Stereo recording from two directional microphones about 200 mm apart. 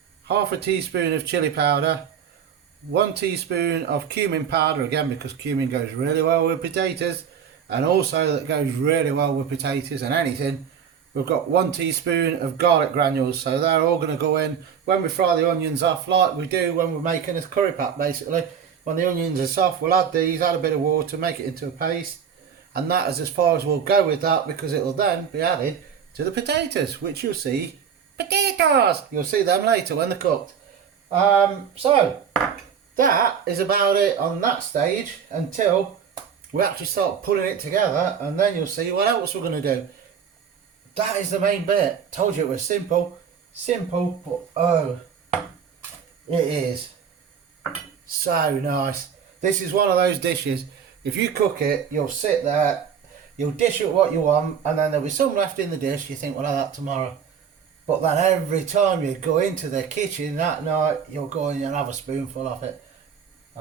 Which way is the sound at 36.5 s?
50° right (ahead or behind).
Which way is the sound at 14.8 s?
55° right (ahead or behind).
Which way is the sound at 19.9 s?
45° right (ahead or behind).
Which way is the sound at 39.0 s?
50° right (ahead or behind).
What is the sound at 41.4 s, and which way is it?
Speech, 45° right (ahead or behind).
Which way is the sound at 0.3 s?
55° right (ahead or behind).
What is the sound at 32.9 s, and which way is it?
Speech, 45° right (ahead or behind).